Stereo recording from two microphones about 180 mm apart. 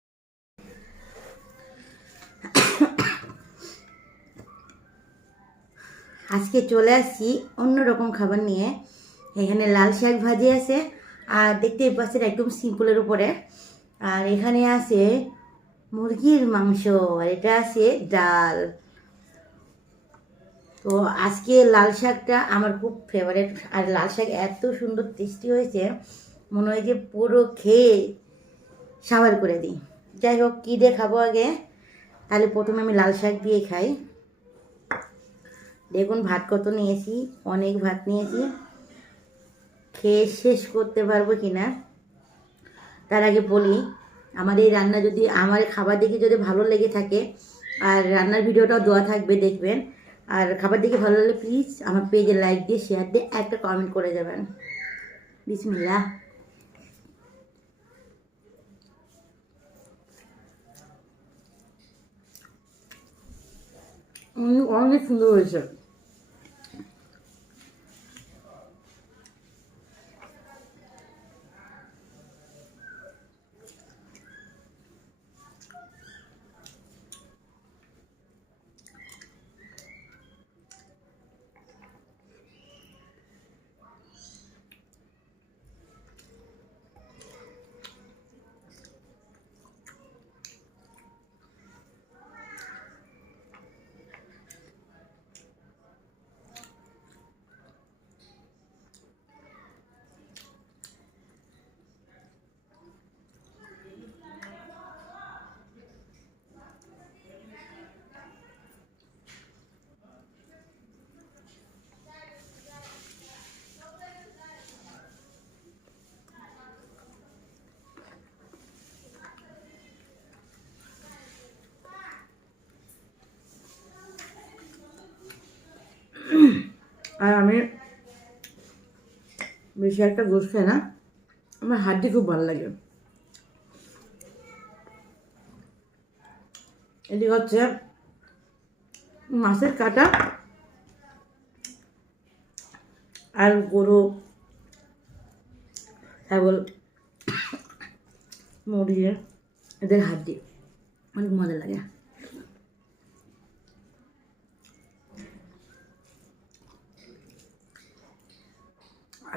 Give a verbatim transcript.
আজকে চলে আসছি অন্যরকম খাবার নিয়ে। এখানে লাল শাক ভাজি আছে, আর দেখতেই পাচ্ছেন একদম সিম্পলের উপরে। আর এখানে আছে মুরগির মাংস, আর এটা আছে ডাল। তো আজকে লাল শাকটা আমার খুব ফেভারিট, আর লাল শাক এত সুন্দর টেস্টি হয়েছে, মনে হয় যে পুরো খেয়ে সাবার করে দিই। যাই হোক, কী দিয়ে খাবো আগে? তাহলে প্রথমে আমি লাল শাক দিয়ে খাই। দেখুন ভাত কত নিয়েছি, অনেক ভাত নিয়েছি, খেয়ে শেষ করতে পারবো কি না। তার আগে বলি, আমার এই রান্না যদি আমার খাবার দেখে যদি ভালো লেগে থাকে, আর রান্নার ভিডিওটাও দেওয়া থাকবে দেখবেন, আর খাবার দেখে ভালো লাগলে প্লিজ আমার পেজে লাইক দিয়ে শেয়ার দিয়ে একটা কমেন্ট করে যাবেন। বিসমিল্লাহ। অনেক সুন্দর হয়েছে। আর আমি বেশি একটা গোশ খাই না, আমার হাড্ডি খুব ভালো লাগে। এদিকে হচ্ছে মাছের কাটা আর গরু, ছাগল, মুরগি, এদের হাড্ডি অনেক মজা লাগে।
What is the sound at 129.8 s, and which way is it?
A woman's voice, 15° left (ahead or behind).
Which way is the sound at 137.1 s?
20° left (ahead or behind).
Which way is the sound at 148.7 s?
15° left (ahead or behind).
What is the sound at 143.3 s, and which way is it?
Speech, 15° left (ahead or behind).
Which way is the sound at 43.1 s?
15° left (ahead or behind).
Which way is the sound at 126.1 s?
20° left (ahead or behind).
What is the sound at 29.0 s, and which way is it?
A woman's voice, 20° left (ahead or behind).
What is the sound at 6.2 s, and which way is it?
A woman's voice, 20° left (ahead or behind).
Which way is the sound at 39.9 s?
20° left (ahead or behind).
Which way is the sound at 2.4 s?
20° left (ahead or behind).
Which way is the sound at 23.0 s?
20° left (ahead or behind).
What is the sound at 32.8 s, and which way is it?
A woman's voice, 20° left (ahead or behind).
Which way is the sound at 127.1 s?
20° left (ahead or behind).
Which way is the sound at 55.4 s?
15° left (ahead or behind).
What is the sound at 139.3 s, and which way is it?
Speech, 25° left (ahead or behind).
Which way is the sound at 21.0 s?
20° left (ahead or behind).